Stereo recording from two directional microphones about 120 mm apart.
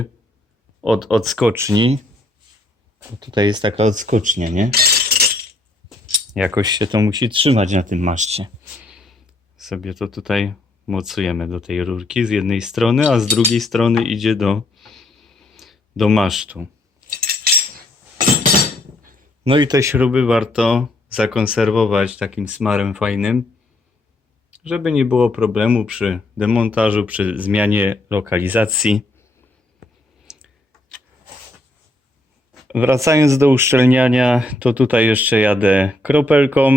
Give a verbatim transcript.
od odskoczni. Tutaj jest taka odskocznia, nie? Jakoś się to musi trzymać na tym maszcie. Sobie to tutaj mocujemy do tej rurki z jednej strony, a z drugiej strony idzie do, do masztu. No i te śruby warto zakonserwować takim smarem fajnym, żeby nie było problemu przy demontażu, przy zmianie lokalizacji. Wracając do uszczelniania, to tutaj jeszcze jadę kropelką.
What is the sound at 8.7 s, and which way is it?
Speech, 10° right (ahead or behind).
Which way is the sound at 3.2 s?
40° right (ahead or behind).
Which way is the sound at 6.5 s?
35° right (ahead or behind).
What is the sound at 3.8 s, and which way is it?
Speech, 90° right.